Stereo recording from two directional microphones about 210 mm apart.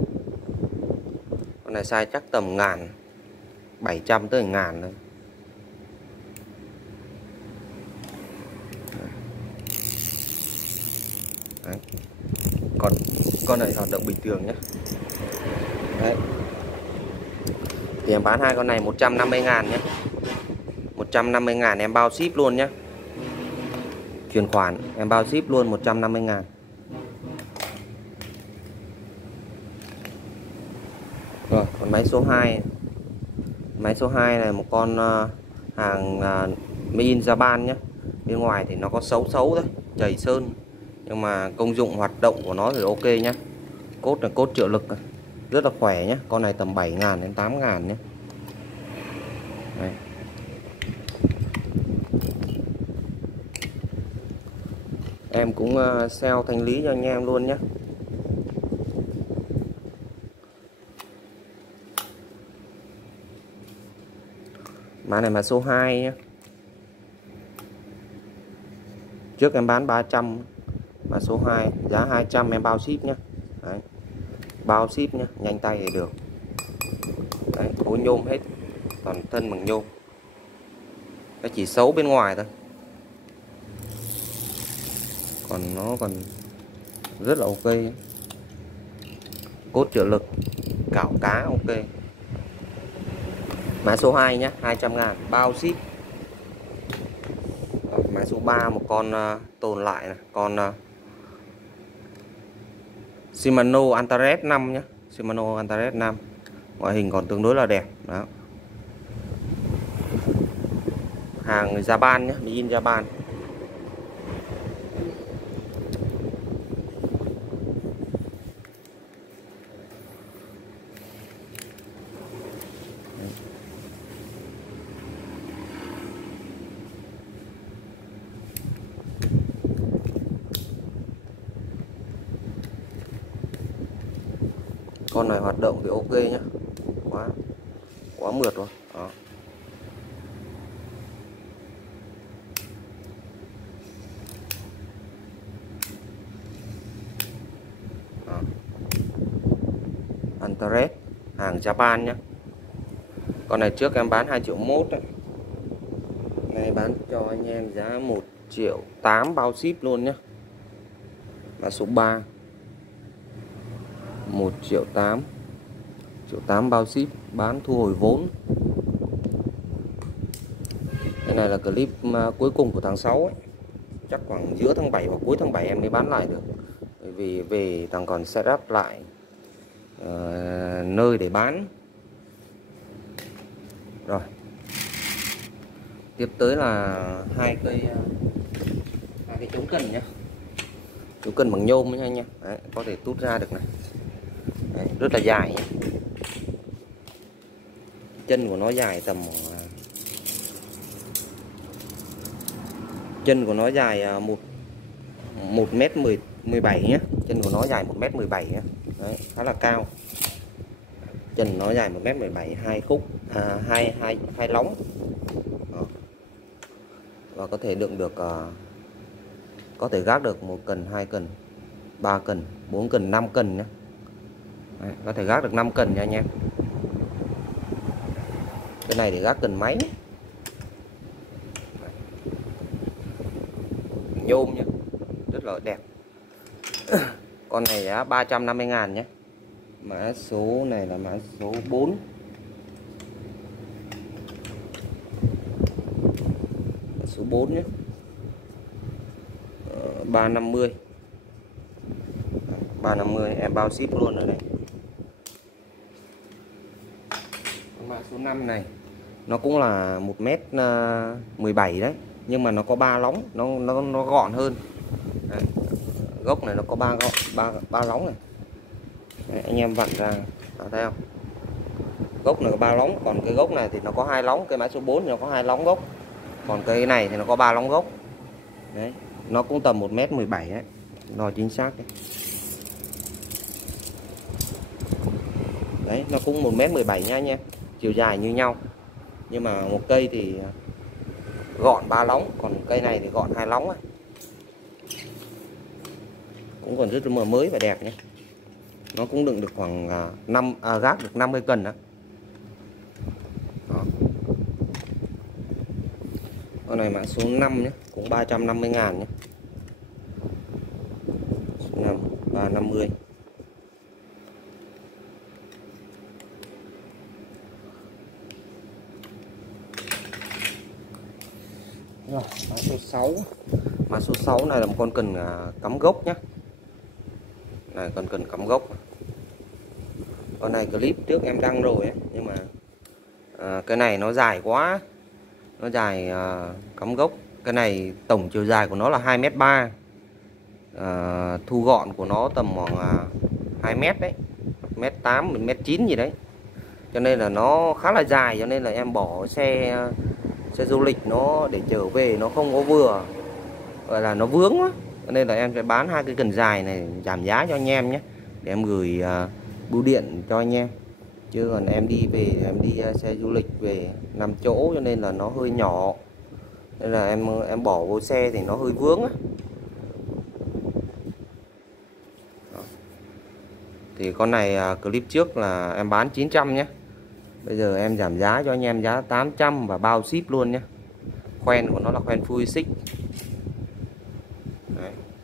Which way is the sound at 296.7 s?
40° left (ahead or behind).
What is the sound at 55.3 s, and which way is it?
Speech, 20° left (ahead or behind).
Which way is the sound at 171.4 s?
20° left (ahead or behind).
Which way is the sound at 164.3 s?
25° left (ahead or behind).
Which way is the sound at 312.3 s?
35° left (ahead or behind).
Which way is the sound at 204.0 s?
45° left (ahead or behind).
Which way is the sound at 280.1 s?
5° left (ahead or behind).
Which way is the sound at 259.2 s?
25° left (ahead or behind).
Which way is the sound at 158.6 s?
10° left (ahead or behind).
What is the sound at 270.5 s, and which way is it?
Speech, 5° left (ahead or behind).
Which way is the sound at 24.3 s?
10° left (ahead or behind).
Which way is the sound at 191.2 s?
15° left (ahead or behind).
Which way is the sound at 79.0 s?
5° left (ahead or behind).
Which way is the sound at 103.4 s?
Centre (ahead or behind).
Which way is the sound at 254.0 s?
30° left (ahead or behind).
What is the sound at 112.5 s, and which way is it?
Speech, 25° right (ahead or behind).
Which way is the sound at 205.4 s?
45° left (ahead or behind).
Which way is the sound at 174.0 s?
35° left (ahead or behind).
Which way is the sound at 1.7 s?
5° left (ahead or behind).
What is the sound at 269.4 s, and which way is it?
Speech, 35° left (ahead or behind).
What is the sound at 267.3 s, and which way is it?
Speech, 25° left (ahead or behind).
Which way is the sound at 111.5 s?
5° left (ahead or behind).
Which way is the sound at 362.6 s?
15° left (ahead or behind).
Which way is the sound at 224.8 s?
5° left (ahead or behind).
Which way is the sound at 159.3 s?
25° left (ahead or behind).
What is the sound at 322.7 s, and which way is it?
Speech, 45° right (ahead or behind).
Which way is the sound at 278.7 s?
30° left (ahead or behind).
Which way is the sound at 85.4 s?
Centre (ahead or behind).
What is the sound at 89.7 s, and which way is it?
Speech, 5° right (ahead or behind).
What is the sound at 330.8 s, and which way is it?
Speech, 35° left (ahead or behind).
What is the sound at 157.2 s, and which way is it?
Speech, 55° left (ahead or behind).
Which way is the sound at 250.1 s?
40° left (ahead or behind).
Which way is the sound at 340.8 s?
5° left (ahead or behind).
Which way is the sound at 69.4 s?
15° left (ahead or behind).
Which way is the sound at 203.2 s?
45° left (ahead or behind).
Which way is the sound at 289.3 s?
35° left (ahead or behind).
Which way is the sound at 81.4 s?
Centre (ahead or behind).